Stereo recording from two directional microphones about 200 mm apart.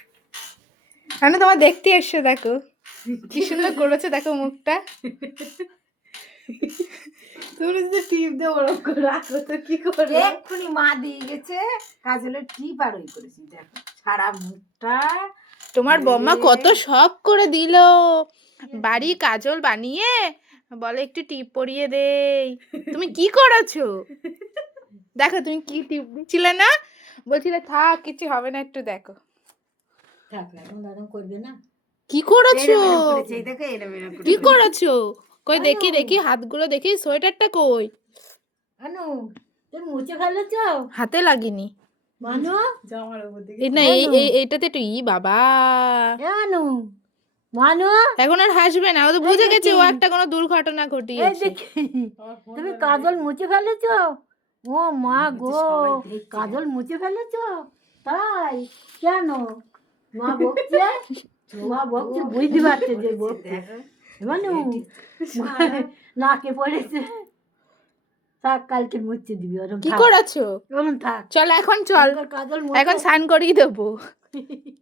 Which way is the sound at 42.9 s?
10° right (ahead or behind).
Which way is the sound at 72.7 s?
Centre (ahead or behind).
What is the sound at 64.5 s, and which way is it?
A woman's voice, 10° left (ahead or behind).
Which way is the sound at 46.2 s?
25° right (ahead or behind).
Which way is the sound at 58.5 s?
25° left (ahead or behind).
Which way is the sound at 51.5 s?
25° right (ahead or behind).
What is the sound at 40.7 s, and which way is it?
Speech, centre (ahead or behind).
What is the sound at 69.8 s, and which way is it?
A woman's voice, 20° left (ahead or behind).